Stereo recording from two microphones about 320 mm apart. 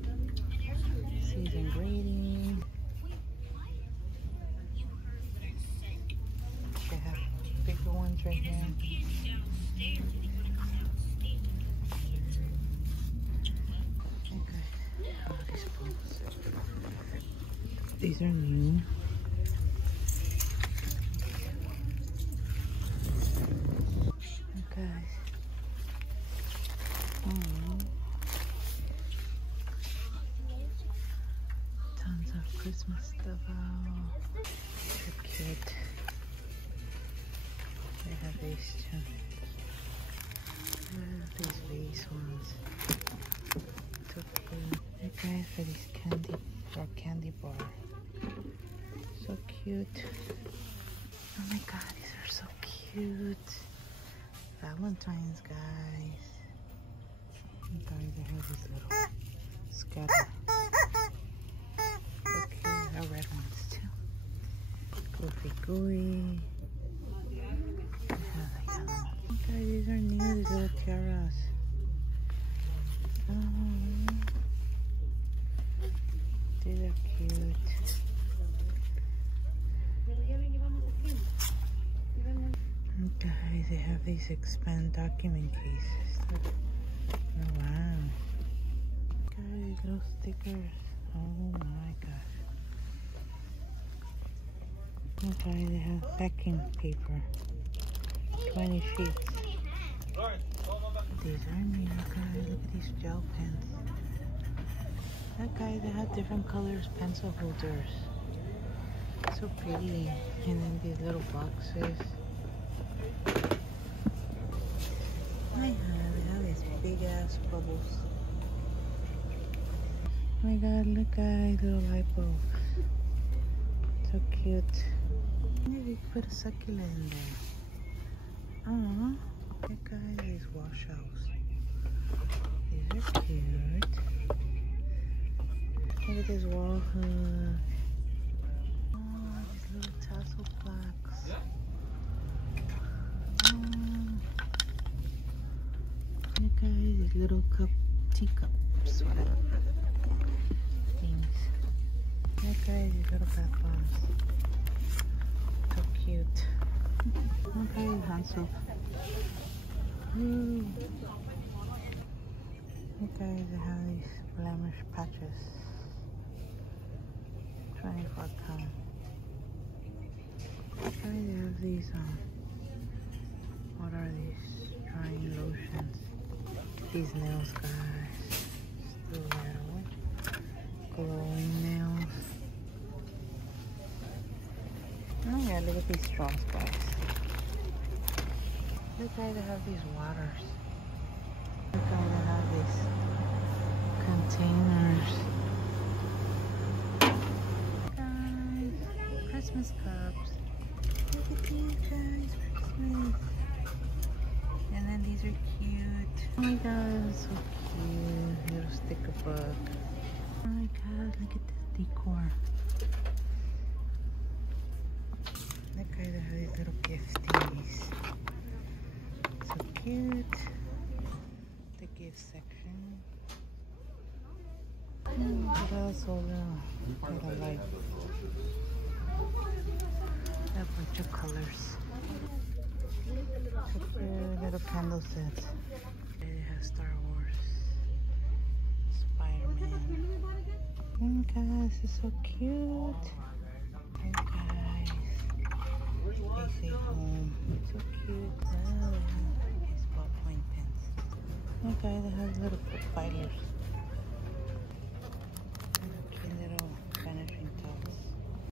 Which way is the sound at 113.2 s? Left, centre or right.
Centre.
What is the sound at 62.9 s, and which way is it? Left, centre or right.
Duck, centre.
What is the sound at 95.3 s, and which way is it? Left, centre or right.
Speech, centre.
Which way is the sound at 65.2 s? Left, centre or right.
Centre.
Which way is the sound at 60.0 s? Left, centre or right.
Right.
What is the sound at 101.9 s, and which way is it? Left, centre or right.
Speech, centre.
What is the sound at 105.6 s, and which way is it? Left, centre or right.
Speech, centre.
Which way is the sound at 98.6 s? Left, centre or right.
Centre.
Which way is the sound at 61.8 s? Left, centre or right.
Right.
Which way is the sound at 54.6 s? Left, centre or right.
Centre.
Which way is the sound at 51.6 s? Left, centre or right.
Centre.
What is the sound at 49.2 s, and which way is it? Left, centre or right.
Speech, centre.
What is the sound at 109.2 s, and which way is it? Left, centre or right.
Speech, centre.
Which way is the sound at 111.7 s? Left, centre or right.
Centre.